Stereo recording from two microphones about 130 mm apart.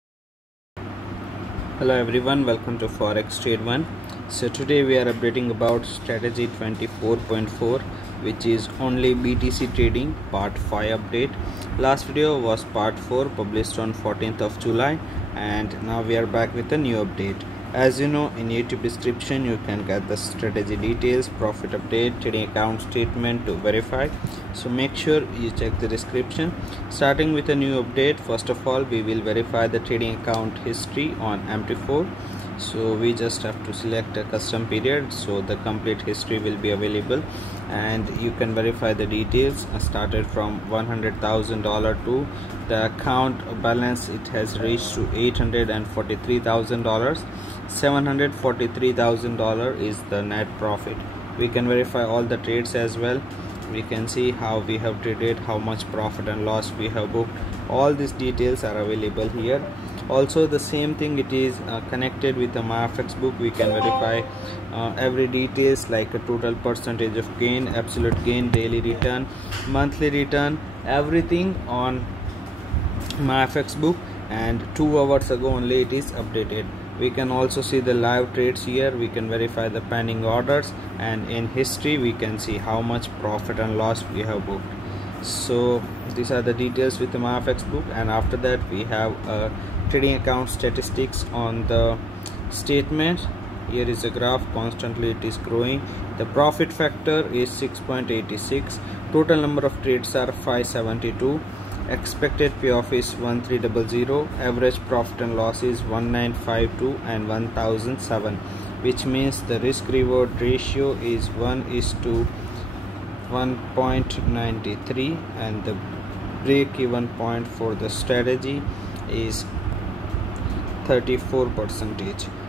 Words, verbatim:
Hello everyone, welcome to Forex Trade One. So today we are updating about strategy twenty-four point four, which is only B T C trading part five update. Last video was part four, published on fourteenth of July, and now we are back with a new update. As you know, in YouTube description you can get the strategy details, profit update, trading account statement to verify, so make sure you check the description. Starting with a new update, first of all we will verify the trading account history on M T four. So we just have to select a custom period, so the complete history will be available, and you can verify the details. Started from one hundred thousand dollars to the account balance, it has reached to eight hundred forty-three thousand dollars. seven hundred forty-three thousand dollars is the net profit. We can verify all the trades as well. We can see how we have traded, how much profit and loss we have booked. All these details are available here. Also the same thing, it is uh, connected with the MyFX book. We can verify uh, every details like a total percentage of gain, absolute gain, daily return, monthly return, everything on MyFX book, and two hours ago only it is updated. We can also see the live trades here. We can verify the pending orders, and in history we can see how much profit and loss we have booked. So these are the details with the MyFX book, and after that we have a trading account statistics on the statement. Here is a graph, constantly it is growing. The profit factor is six point eight six. Total number of trades are five seventy-two. Expected payoff is one three zero zero. Average profit and loss is one nine five two and one thousand seven, which means the risk reward ratio is one is to one point nine three, and the break even point for the strategy is thirty-four percent.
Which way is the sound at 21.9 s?
10° left (ahead or behind).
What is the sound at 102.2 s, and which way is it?
Speech, 15° left (ahead or behind).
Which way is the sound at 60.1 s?
10° left (ahead or behind).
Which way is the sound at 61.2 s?
15° left (ahead or behind).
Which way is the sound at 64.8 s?
15° left (ahead or behind).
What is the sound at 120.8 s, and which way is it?
Speech, 10° left (ahead or behind).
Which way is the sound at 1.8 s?
10° left (ahead or behind).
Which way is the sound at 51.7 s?
15° left (ahead or behind).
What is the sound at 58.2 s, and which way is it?
Speech, 5° left (ahead or behind).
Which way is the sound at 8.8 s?
5° left (ahead or behind).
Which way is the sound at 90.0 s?
25° left (ahead or behind).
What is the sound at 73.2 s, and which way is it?
Speech, 5° left (ahead or behind).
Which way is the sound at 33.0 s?
10° left (ahead or behind).